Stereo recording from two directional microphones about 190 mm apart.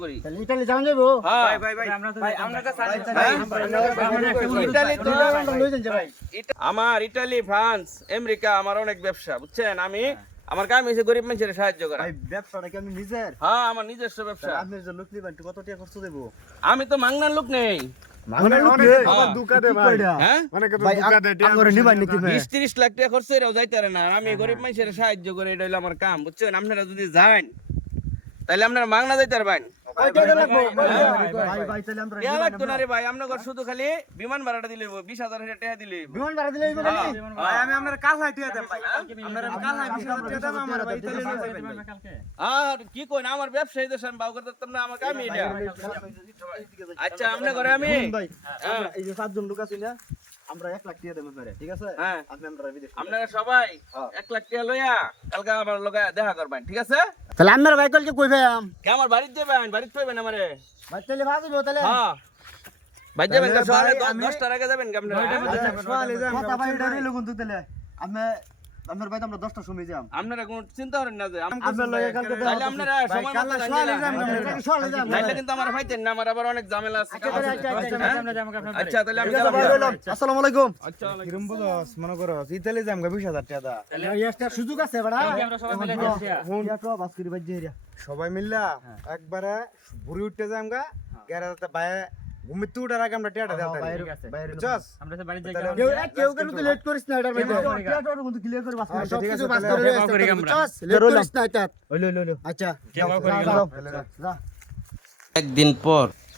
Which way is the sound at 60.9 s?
10° left (ahead or behind).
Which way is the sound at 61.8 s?
10° right (ahead or behind).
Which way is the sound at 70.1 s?
5° right (ahead or behind).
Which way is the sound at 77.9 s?
5° right (ahead or behind).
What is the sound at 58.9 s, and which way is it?
Speech, 25° right (ahead or behind).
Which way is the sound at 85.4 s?
30° right (ahead or behind).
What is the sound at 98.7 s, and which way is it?
Speech, 5° left (ahead or behind).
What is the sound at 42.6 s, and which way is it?
Speech, 5° right (ahead or behind).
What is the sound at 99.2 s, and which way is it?
Speech, 20° right (ahead or behind).